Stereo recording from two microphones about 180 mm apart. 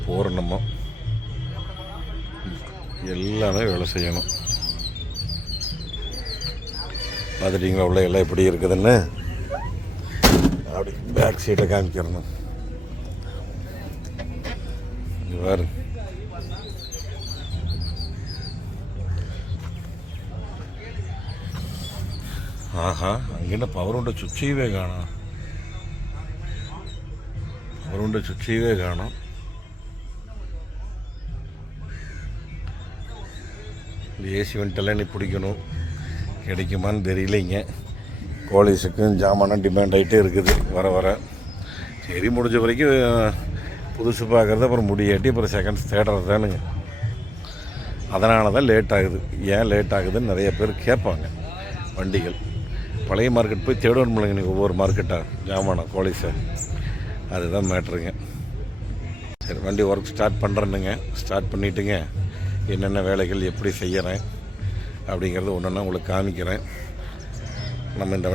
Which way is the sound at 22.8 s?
Centre (ahead or behind).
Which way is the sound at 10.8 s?
35° right (ahead or behind).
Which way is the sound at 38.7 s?
25° right (ahead or behind).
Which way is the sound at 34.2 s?
5° right (ahead or behind).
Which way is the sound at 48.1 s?
5° right (ahead or behind).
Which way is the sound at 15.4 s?
5° right (ahead or behind).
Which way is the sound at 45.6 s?
10° right (ahead or behind).